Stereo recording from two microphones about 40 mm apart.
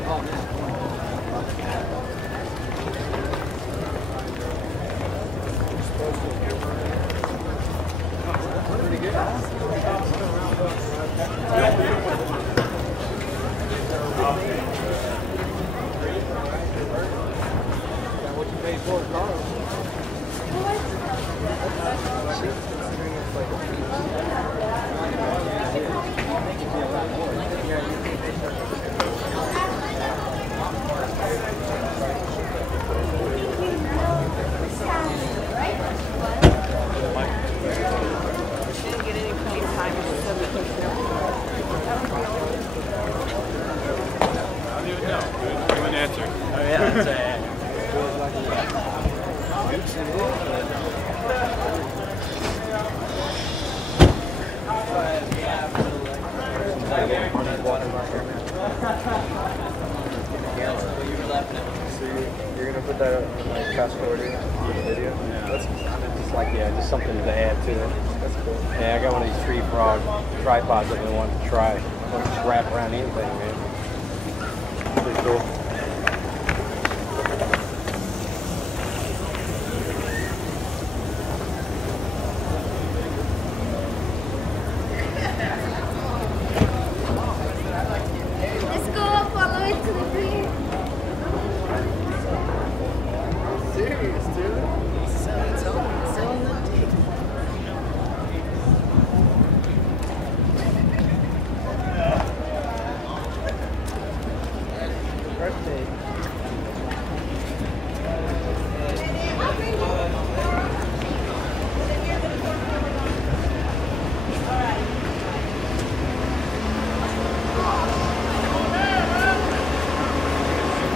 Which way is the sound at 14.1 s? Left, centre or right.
Centre.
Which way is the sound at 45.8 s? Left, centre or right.
Centre.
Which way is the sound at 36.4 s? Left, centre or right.
Centre.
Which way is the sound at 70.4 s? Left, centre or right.
Right.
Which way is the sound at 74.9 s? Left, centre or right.
Left.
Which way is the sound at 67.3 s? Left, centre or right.
Right.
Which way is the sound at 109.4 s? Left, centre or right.
Centre.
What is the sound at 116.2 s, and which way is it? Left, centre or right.
Vehicle, centre.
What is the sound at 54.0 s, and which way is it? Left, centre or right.
Power windows, right.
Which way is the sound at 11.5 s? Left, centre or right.
Centre.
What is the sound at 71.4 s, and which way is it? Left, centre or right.
Speech, centre.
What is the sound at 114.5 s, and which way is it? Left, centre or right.
Vehicle, centre.